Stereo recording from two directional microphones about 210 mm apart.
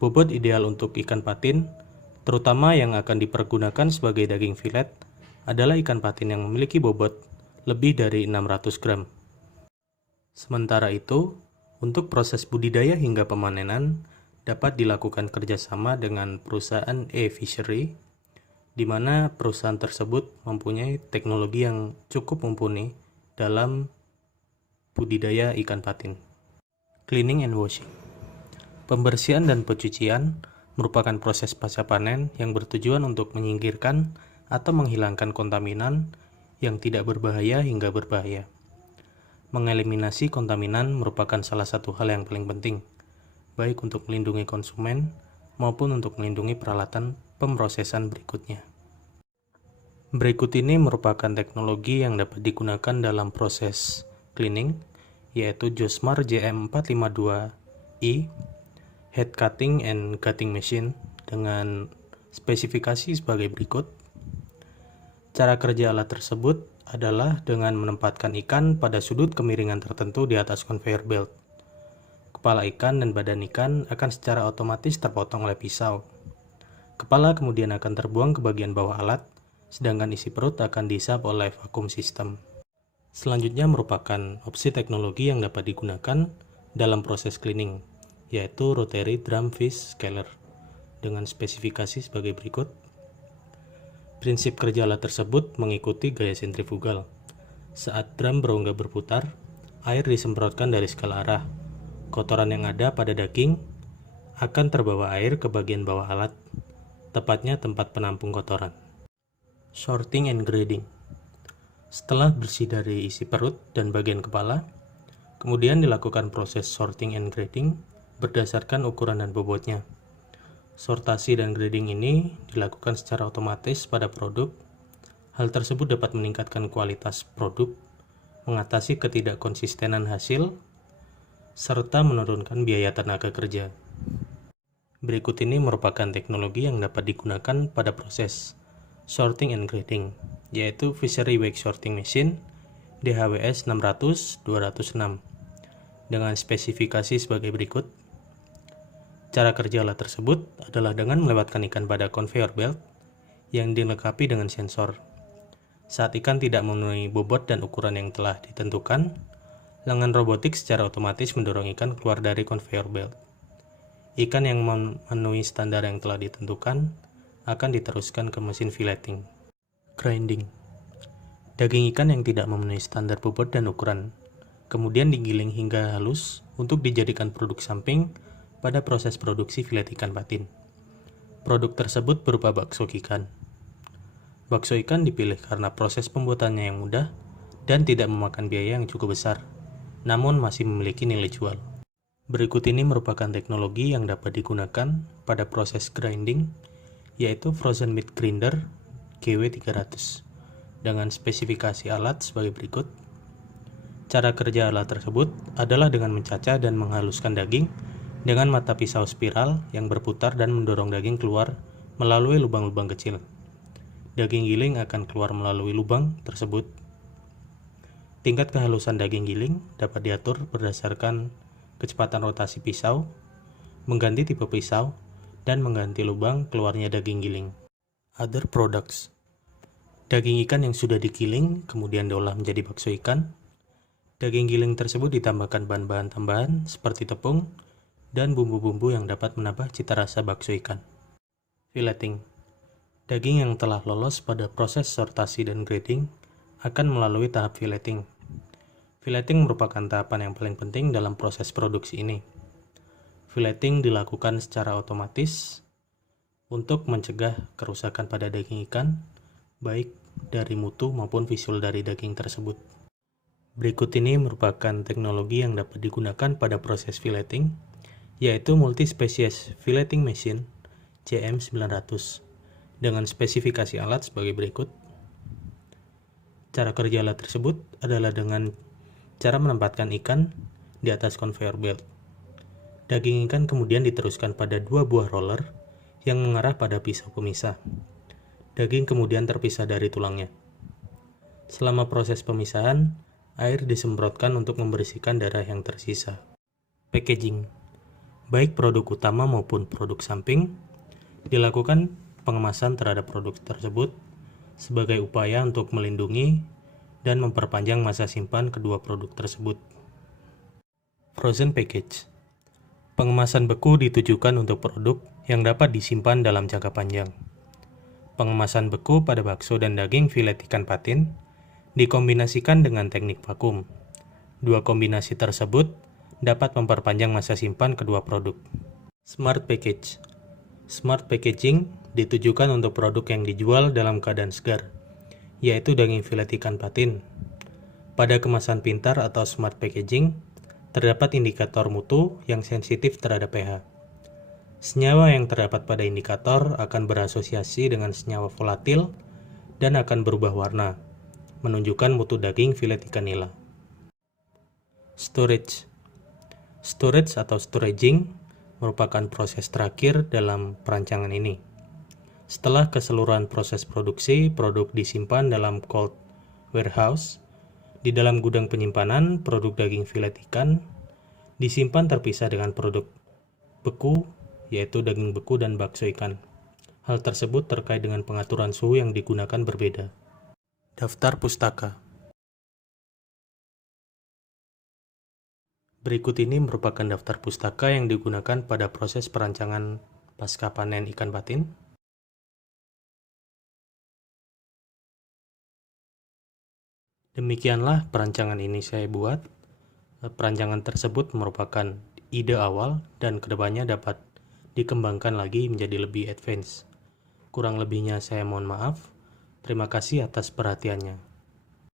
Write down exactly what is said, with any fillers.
Bobot ideal untuk ikan patin, terutama yang akan dipergunakan sebagai daging filet, adalah ikan patin yang memiliki bobot lebih dari enam ratus gram. Sementara itu, untuk proses budidaya hingga pemanenan dapat dilakukan kerjasama dengan perusahaan e-fishery, di mana perusahaan tersebut mempunyai teknologi yang cukup mumpuni dalam budidaya ikan patin. Cleaning and washing. Pembersihan dan pencucian merupakan proses pasca panen yang bertujuan untuk menyingkirkan atau menghilangkan kontaminan yang tidak berbahaya hingga berbahaya. Mengeliminasi kontaminan merupakan salah satu hal yang paling penting, baik untuk melindungi konsumen maupun untuk melindungi peralatan pemrosesan berikutnya. Berikut ini merupakan teknologi yang dapat digunakan dalam proses cleaning, yaitu Josmar J M empat lima dua I Head Cutting and Gutting Machine dengan spesifikasi sebagai berikut. Cara kerja alat tersebut adalah dengan menempatkan ikan pada sudut kemiringan tertentu di atas conveyor belt. Kepala ikan dan badan ikan akan secara otomatis terpotong oleh pisau. Kepala kemudian akan terbuang ke bagian bawah alat, sedangkan isi perut akan dihisap oleh vacuum system. Selanjutnya merupakan opsi teknologi yang dapat digunakan dalam proses cleaning, yaitu Rotary Drum Fish Scaler dengan spesifikasi sebagai berikut. Prinsip kerja alat tersebut mengikuti gaya sentrifugal. Saat drum berongga berputar, air disemprotkan dari segala arah. Kotoran yang ada pada daging akan terbawa air ke bagian bawah alat, tepatnya tempat penampung kotoran. Sorting and grading. Setelah bersih dari isi perut dan bagian kepala, kemudian dilakukan proses sorting and grading berdasarkan ukuran dan bobotnya. Sortasi dan grading ini dilakukan secara otomatis pada produk. Hal tersebut dapat meningkatkan kualitas produk, mengatasi ketidakkonsistenan hasil, serta menurunkan biaya tenaga kerja. Berikut ini merupakan teknologi yang dapat digunakan pada proses sorting and grading, yaitu Fishery Wake Sorting Machine D H W S enam ratus dua nol enam dengan spesifikasi sebagai berikut. Cara kerja alat tersebut adalah dengan melewatkan ikan pada conveyor belt yang dilengkapi dengan sensor. Saat ikan tidak memenuhi bobot dan ukuran yang telah ditentukan, lengan robotik secara otomatis mendorong ikan keluar dari conveyor belt. Ikan yang memenuhi standar yang telah ditentukan akan diteruskan ke mesin filleting. Grinding. Daging ikan yang tidak memenuhi standar bobot dan ukuran kemudian digiling hingga halus untuk dijadikan produk samping pada proses produksi filet ikan patin. Produk tersebut berupa bakso ikan. Bakso ikan dipilih karena proses pembuatannya yang mudah dan tidak memakan biaya yang cukup besar, namun masih memiliki nilai jual. Berikut ini merupakan teknologi yang dapat digunakan pada proses grinding, yaitu Frozen Meat Grinder G W tiga ratus dengan spesifikasi alat sebagai berikut. Cara kerja alat tersebut adalah dengan mencacah dan menghaluskan daging dengan mata pisau spiral yang berputar dan mendorong daging keluar melalui lubang-lubang kecil. Daging giling akan keluar melalui lubang tersebut. Tingkat kehalusan daging giling dapat diatur berdasarkan kecepatan rotasi pisau, mengganti tipe pisau, dan mengganti lubang keluarnya daging giling. Other products: daging ikan yang sudah digiling kemudian diolah menjadi bakso ikan. Daging giling tersebut ditambahkan bahan-bahan tambahan seperti tepung dan bumbu-bumbu yang dapat menambah cita rasa bakso ikan. Filleting: daging yang telah lolos pada proses sortasi dan grading akan melalui tahap filleting. Filleting merupakan tahapan yang paling penting dalam proses produksi ini. Filleting dilakukan secara otomatis untuk mencegah kerusakan pada daging ikan, baik dari mutu maupun visual dari daging tersebut. Berikut ini merupakan teknologi yang dapat digunakan pada proses filleting, yaitu Multi-Species Filleting Machine C M sembilan ratus dengan spesifikasi alat sebagai berikut. Cara kerja alat tersebut adalah dengan cara menempatkan ikan di atas conveyor belt. Daging ikan kemudian diteruskan pada dua buah roller yang mengarah pada pisau pemisah. Daging kemudian terpisah dari tulangnya. Selama proses pemisahan, air disemprotkan untuk membersihkan darah yang tersisa. Packaging: baik produk utama maupun produk samping, dilakukan pengemasan terhadap produk tersebut sebagai upaya untuk melindungi dan memperpanjang masa simpan kedua produk tersebut. Frozen package: pengemasan beku ditujukan untuk produk yang dapat disimpan dalam jangka panjang. Pengemasan beku pada bakso dan daging filet ikan patin dikombinasikan dengan teknik vakum. Dua kombinasi tersebut dapat memperpanjang masa simpan kedua produk. Smart package: smart packaging ditujukan untuk produk yang dijual dalam keadaan segar, yaitu daging filet ikan patin. Pada kemasan pintar atau smart packaging, terdapat indikator mutu yang sensitif terhadap pH. Senyawa yang terdapat pada indikator akan berasosiasi dengan senyawa volatil dan akan berubah warna, menunjukkan mutu daging filet ikan nila. Storage: storage atau storaging merupakan proses terakhir dalam perancangan ini. Setelah keseluruhan proses produksi, produk disimpan dalam cold warehouse. Di dalam gudang penyimpanan, produk daging filet ikan disimpan terpisah dengan produk beku, yaitu daging beku dan bakso ikan. Hal tersebut terkait dengan pengaturan suhu yang digunakan berbeda. Daftar pustaka. Berikut ini merupakan daftar pustaka yang digunakan pada proses perancangan pasca panen ikan patin. Demikianlah perancangan ini saya buat. Perancangan tersebut merupakan ide awal dan kedepannya dapat dikembangkan lagi menjadi lebih advance. Kurang lebihnya saya mohon maaf. Terima kasih atas perhatiannya.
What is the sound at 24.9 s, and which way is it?
Speech, 40° left (ahead or behind).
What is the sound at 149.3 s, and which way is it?
A man's voice, 45° left (ahead or behind).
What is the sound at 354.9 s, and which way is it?
Speech, 40° left (ahead or behind).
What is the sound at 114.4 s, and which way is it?
Speech, 40° left (ahead or behind).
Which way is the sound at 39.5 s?
40° left (ahead or behind).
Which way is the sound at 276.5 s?
40° left (ahead or behind).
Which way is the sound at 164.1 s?
40° left (ahead or behind).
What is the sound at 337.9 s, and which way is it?
Speech, 35° left (ahead or behind).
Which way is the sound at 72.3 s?
40° left (ahead or behind).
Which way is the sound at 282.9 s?
40° left (ahead or behind).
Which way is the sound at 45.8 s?
40° left (ahead or behind).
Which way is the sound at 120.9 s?
35° left (ahead or behind).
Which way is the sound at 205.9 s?
40° left (ahead or behind).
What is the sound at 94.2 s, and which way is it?
Speech, 40° left (ahead or behind).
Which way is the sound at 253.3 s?
35° left (ahead or behind).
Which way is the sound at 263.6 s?
40° left (ahead or behind).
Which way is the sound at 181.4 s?
40° left (ahead or behind).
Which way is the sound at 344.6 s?
35° left (ahead or behind).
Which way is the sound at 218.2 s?
40° left (ahead or behind).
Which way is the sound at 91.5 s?
35° left (ahead or behind).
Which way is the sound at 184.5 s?
40° left (ahead or behind).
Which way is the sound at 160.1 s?
40° left (ahead or behind).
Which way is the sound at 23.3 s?
40° left (ahead or behind).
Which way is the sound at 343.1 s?
35° left (ahead or behind).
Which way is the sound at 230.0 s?
40° left (ahead or behind).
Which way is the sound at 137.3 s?
40° left (ahead or behind).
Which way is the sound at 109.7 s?
40° left (ahead or behind).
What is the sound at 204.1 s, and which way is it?
Speech, 40° left (ahead or behind).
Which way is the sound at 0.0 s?
40° left (ahead or behind).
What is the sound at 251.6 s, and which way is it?
Speech, 35° left (ahead or behind).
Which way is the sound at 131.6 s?
35° left (ahead or behind).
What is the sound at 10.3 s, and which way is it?
Speech, 40° left (ahead or behind).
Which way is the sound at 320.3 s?
45° left (ahead or behind).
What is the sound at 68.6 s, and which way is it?
Speech, 40° left (ahead or behind).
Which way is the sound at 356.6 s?
40° left (ahead or behind).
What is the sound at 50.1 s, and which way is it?
Speech, 40° left (ahead or behind).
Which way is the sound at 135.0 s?
40° left (ahead or behind).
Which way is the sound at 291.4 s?
40° left (ahead or behind).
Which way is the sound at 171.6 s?
40° left (ahead or behind).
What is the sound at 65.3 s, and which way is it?
Speech, 40° left (ahead or behind).